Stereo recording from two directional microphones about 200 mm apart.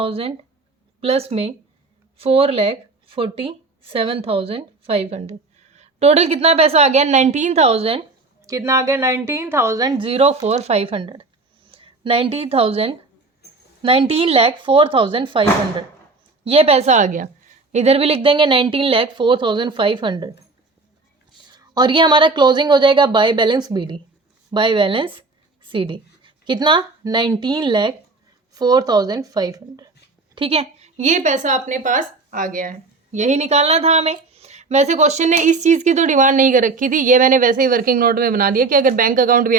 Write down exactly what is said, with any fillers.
Thousand plus में four lakh forty seven thousand five hundred, total कितना पैसा आ गया नाइनटीन थाउजेंड, कितना आ गया nineteen thousand zero four five hundred, nineteen thousand nineteen lakh four thousand five hundred, ये पैसा आ गया। इधर भी लिख देंगे nineteen lakh four thousand five hundred, और ये हमारा क्लोजिंग हो जाएगा by balance B D, by balance C D, कितना nineteen lakh four thousand five hundred. ठीक है, ये पैसा अपने पास आ गया है, यही निकालना था हमें। वैसे क्वेश्चन ने इस चीज़ की तो डिमांड नहीं कर रखी थी, ये मैंने वैसे ही वर्किंग नोट में बना दिया कि अगर बैंक अकाउंट भी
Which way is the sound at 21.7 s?
20° right (ahead or behind).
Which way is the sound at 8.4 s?
15° right (ahead or behind).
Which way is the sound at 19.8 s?
25° right (ahead or behind).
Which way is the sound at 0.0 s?
30° right (ahead or behind).